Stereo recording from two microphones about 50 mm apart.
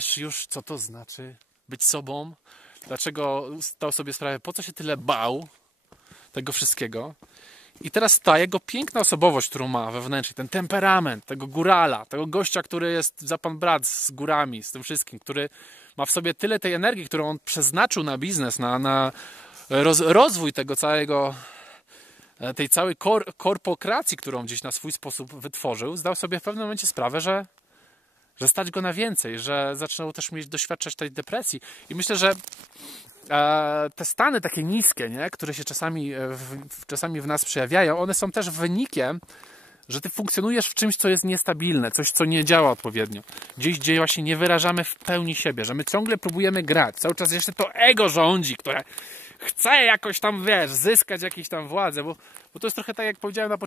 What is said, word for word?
wiesz już, co to znaczy być sobą, dlaczego zdał sobie sprawę, po co się tyle bał tego wszystkiego. I teraz ta jego piękna osobowość, którą ma wewnętrznie, ten temperament, tego górala, tego gościa, który jest za pan brat z górami, z tym wszystkim, który ma w sobie tyle tej energii, którą on przeznaczył na biznes, na, na roz, rozwój tego całego, tej całej kor, korpokracji, którą gdzieś na swój sposób wytworzył, zdał sobie w pewnym momencie sprawę, że, że stać go na więcej, że zaczął też mieć, doświadczać tej depresji. I myślę, że e, te stany takie niskie, nie, które się czasami w, czasami w nas przejawiają, one są też wynikiem, że ty funkcjonujesz w czymś, co jest niestabilne, coś, co nie działa odpowiednio. Gdzieś, gdzie właśnie nie wyrażamy w pełni siebie, że my ciągle próbujemy grać. Cały czas jeszcze to ego rządzi, które chce jakoś tam, wiesz, zyskać jakieś tam władzę, bo, bo to jest trochę tak, jak powiedziałem na początku,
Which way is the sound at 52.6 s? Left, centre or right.
Left.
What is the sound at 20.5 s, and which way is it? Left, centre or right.
Speech, left.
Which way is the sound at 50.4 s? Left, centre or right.
Left.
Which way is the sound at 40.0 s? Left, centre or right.
Left.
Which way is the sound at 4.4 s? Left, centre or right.
Left.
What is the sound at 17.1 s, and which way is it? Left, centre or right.
Speech, left.